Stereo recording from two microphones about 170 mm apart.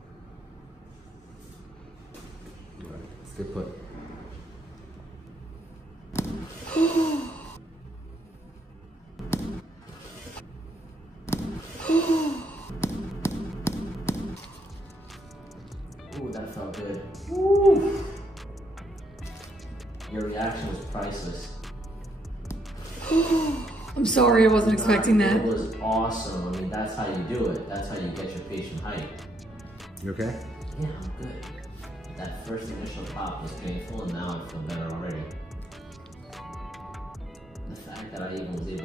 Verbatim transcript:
Alright, stay put. Ooh, that felt good. Woo. Your reaction was priceless. I'm sorry, I wasn't expecting that. It was awesome. I mean, that's how you do it. That's how you get your patient hyped. You okay? Yeah, I'm good. That first initial pop was painful, and now I feel better already. The fact that I even was able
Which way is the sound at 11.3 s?
15° left (ahead or behind).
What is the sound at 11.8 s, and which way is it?
Gasp, 10° left (ahead or behind).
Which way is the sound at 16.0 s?
Centre (ahead or behind).